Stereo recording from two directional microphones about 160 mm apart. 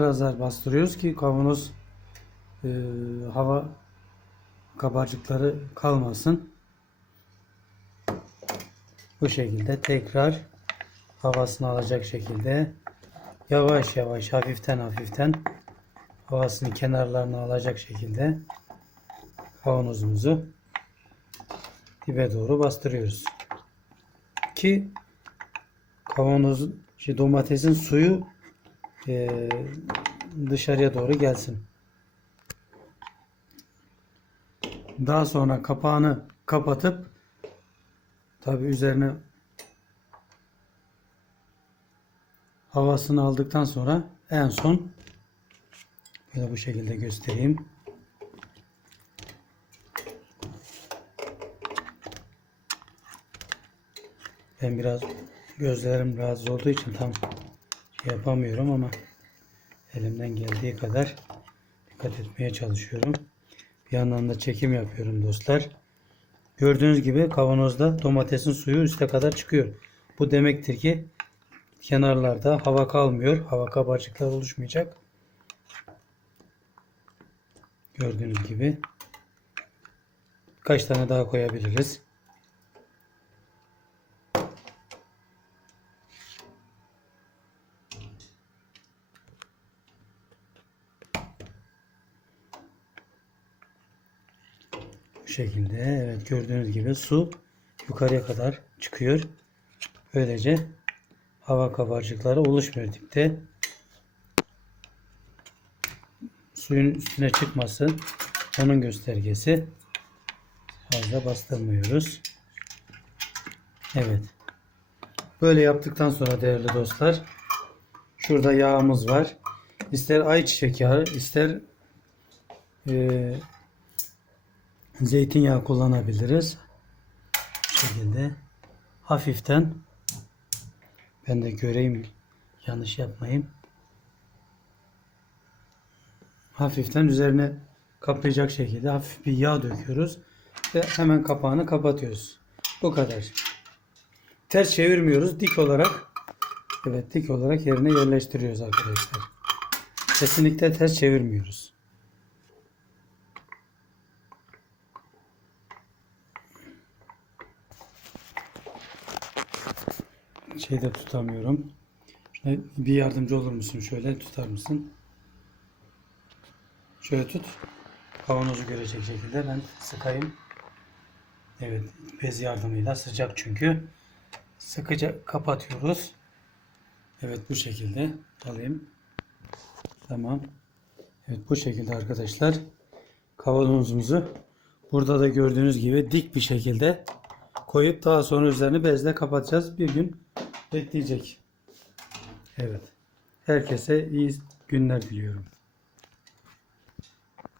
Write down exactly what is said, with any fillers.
Biraz bastırıyoruz ki kavanoz e, hava kabarcıkları kalmasın. Bu şekilde tekrar havasını alacak şekilde yavaş yavaş hafiften hafiften havasını kenarlarına alacak şekilde kavanozumuzu dibe doğru bastırıyoruz. Ki kavanozun, şey, domatesin suyu e, dışarıya doğru gelsin. Daha sonra kapağını kapatıp tabi üzerine havasını aldıktan sonra en son böyle bu şekilde göstereyim. Ben biraz gözlerim rahatsız olduğu için tam şey yapamıyorum ama elimden geldiği kadar dikkat etmeye çalışıyorum. Bir yandan da çekim yapıyorum dostlar. Gördüğünüz gibi kavanozda domatesin suyu üste kadar çıkıyor. Bu demektir ki kenarlarda hava kalmıyor. Hava kabarcıklar oluşmayacak. Gördüğünüz gibi kaç tane daha koyabiliriz. Bu şekilde, evet, gördüğünüz gibi su yukarıya kadar çıkıyor. Böylece hava kabarcıkları oluşmuyor dipte. Suyun üstüne çıkması onun göstergesi. Fazla bastırmıyoruz. Evet. Böyle yaptıktan sonra değerli dostlar, şurada yağımız var. İster ayçiçek yağı, ister e, zeytinyağı kullanabiliriz. Bu şekilde hafiften, ben de göreyim, yanlış yapmayayım. Hafiften üzerine kaplayacak şekilde hafif bir yağ döküyoruz ve hemen kapağını kapatıyoruz. Bu kadar. Ters çevirmiyoruz. Dik olarak, evet, dik olarak yerine yerleştiriyoruz arkadaşlar. Kesinlikle ters çevirmiyoruz. Şeyde tutamıyorum. Şöyle bir yardımcı olur musun? Şöyle tutar mısın? Şöyle tut. Kavanozu görecek şekilde ben sıkayım. Evet, bez yardımıyla, sıcak çünkü. Sıkıca kapatıyoruz. Evet, bu şekilde alayım. Tamam. Evet, bu şekilde arkadaşlar kavanozumuzu burada da gördüğünüz gibi dik bir şekilde koyup daha sonra üzerini bezle kapatacağız. Bir gün bekleyecek. Evet. Herkese iyi günler diliyorum.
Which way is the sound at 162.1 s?
60° right (ahead or behind).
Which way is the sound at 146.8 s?
20° left (ahead or behind).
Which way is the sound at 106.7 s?
10° left (ahead or behind).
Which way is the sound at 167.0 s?
75° right (ahead or behind).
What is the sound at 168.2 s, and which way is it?
Speech, 35° right (ahead or behind).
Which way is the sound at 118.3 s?
20° left (ahead or behind).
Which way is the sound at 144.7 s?
10° left (ahead or behind).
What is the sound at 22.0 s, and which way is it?
Speech, 15° left (ahead or behind).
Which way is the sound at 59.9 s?
10° left (ahead or behind).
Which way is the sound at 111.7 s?
15° left (ahead or behind).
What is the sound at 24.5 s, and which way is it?
Speech, 15° left (ahead or behind).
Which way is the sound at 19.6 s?
15° left (ahead or behind).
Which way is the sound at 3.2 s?
20° left (ahead or behind).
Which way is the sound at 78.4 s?
15° left (ahead or behind).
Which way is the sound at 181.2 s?
25° left (ahead or behind).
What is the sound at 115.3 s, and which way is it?
Speech, 25° left (ahead or behind).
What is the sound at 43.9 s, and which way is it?
Speech, 30° left (ahead or behind).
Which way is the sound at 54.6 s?
15° left (ahead or behind).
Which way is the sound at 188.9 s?
25° left (ahead or behind).